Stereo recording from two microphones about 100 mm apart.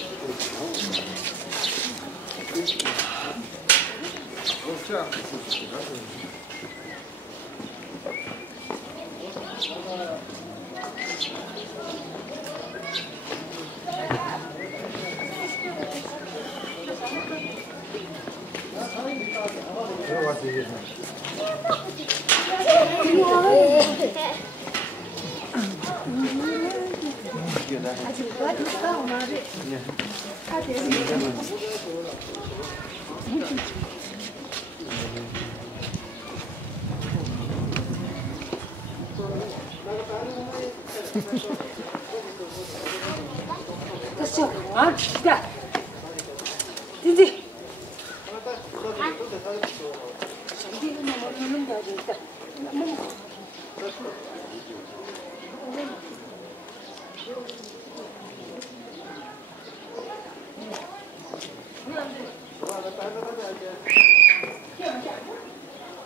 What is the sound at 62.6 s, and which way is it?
Speech, 15° left (ahead or behind).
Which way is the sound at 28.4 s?
15° left (ahead or behind).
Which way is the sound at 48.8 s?
15° left (ahead or behind).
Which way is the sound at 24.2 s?
20° left (ahead or behind).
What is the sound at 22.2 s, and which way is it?
Children playing, 20° left (ahead or behind).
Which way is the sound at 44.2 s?
20° left (ahead or behind).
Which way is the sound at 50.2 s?
20° left (ahead or behind).